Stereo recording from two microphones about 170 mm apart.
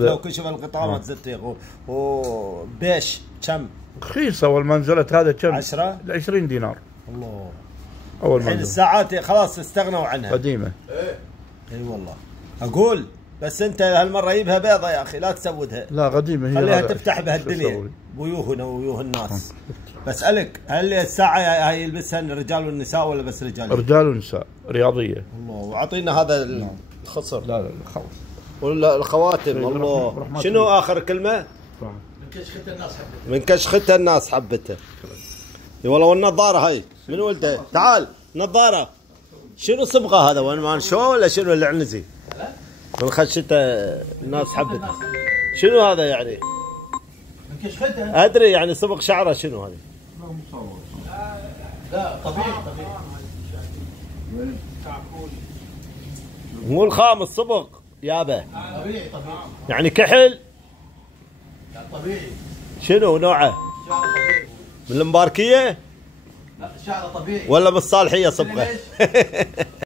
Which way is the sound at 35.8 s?
45° right (ahead or behind).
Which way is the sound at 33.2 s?
40° right (ahead or behind).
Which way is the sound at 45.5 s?
10° right (ahead or behind).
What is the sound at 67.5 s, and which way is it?
A man's voice, centre (ahead or behind).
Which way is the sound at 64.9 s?
5° right (ahead or behind).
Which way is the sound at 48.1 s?
10° right (ahead or behind).